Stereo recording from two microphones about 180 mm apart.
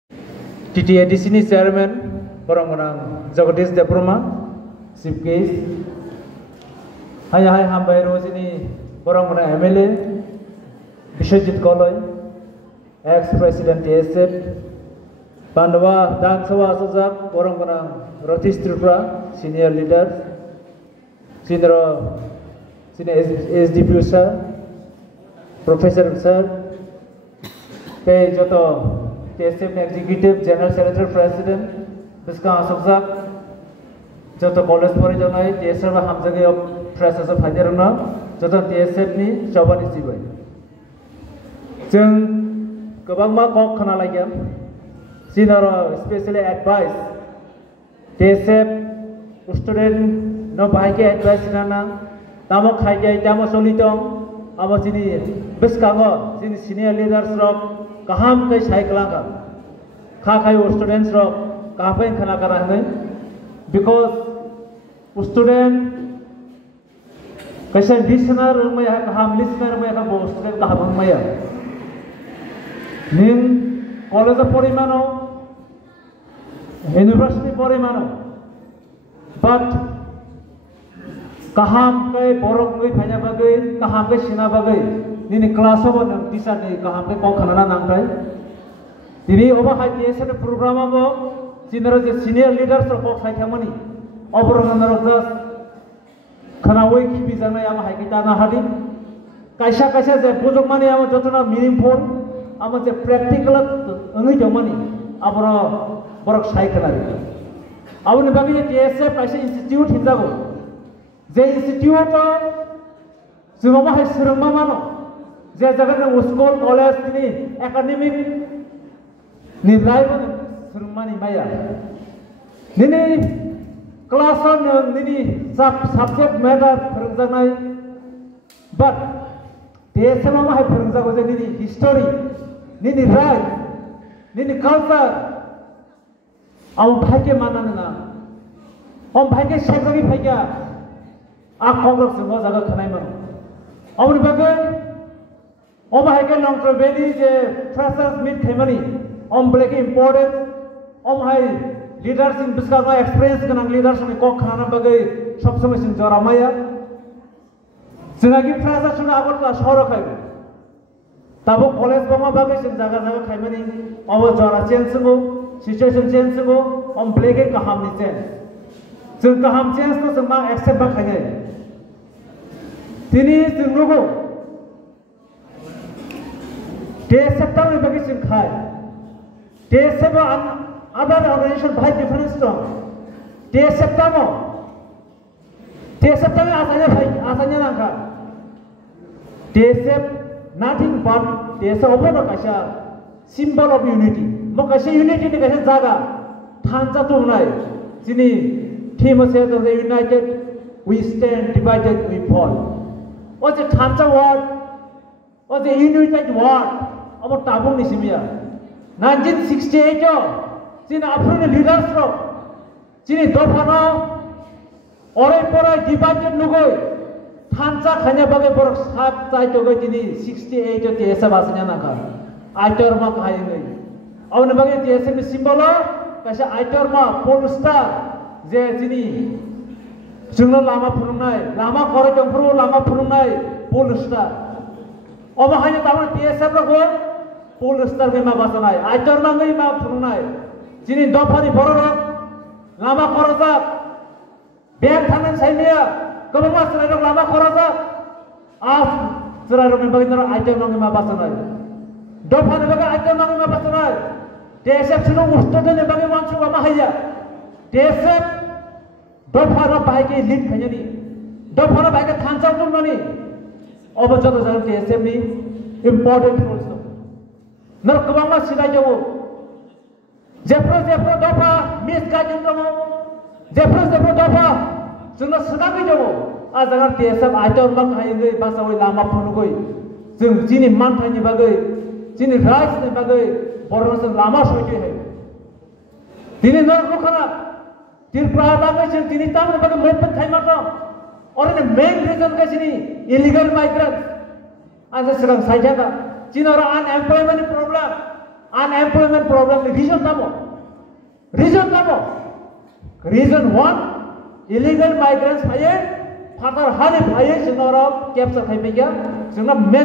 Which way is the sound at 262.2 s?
45° left (ahead or behind).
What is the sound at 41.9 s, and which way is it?
A man's voice, 45° left (ahead or behind).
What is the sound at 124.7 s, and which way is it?
Speech, 40° left (ahead or behind).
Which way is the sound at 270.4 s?
50° left (ahead or behind).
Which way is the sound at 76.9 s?
35° left (ahead or behind).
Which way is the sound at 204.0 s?
45° left (ahead or behind).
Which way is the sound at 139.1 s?
40° left (ahead or behind).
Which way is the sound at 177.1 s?
45° left (ahead or behind).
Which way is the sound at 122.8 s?
40° left (ahead or behind).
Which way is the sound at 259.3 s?
45° left (ahead or behind).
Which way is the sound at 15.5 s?
40° left (ahead or behind).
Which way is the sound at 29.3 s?
45° left (ahead or behind).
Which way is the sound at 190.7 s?
45° left (ahead or behind).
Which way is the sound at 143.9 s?
40° left (ahead or behind).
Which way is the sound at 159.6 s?
35° left (ahead or behind).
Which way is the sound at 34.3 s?
45° left (ahead or behind).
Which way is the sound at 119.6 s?
40° left (ahead or behind).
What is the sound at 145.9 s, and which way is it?
A man's voice, 40° left (ahead or behind).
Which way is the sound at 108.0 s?
40° left (ahead or behind).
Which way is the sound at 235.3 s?
45° left (ahead or behind).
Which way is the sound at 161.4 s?
40° left (ahead or behind).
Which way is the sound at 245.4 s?
45° left (ahead or behind).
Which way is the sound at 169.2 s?
40° left (ahead or behind).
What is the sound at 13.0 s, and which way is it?
A man's voice, 40° left (ahead or behind).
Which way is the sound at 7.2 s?
35° left (ahead or behind).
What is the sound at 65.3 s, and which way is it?
A man's voice, 35° left (ahead or behind).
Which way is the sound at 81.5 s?
35° left (ahead or behind).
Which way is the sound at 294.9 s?
45° left (ahead or behind).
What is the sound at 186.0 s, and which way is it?
A man's voice, 45° left (ahead or behind).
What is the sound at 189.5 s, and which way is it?
A man's voice, 45° left (ahead or behind).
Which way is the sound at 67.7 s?
35° left (ahead or behind).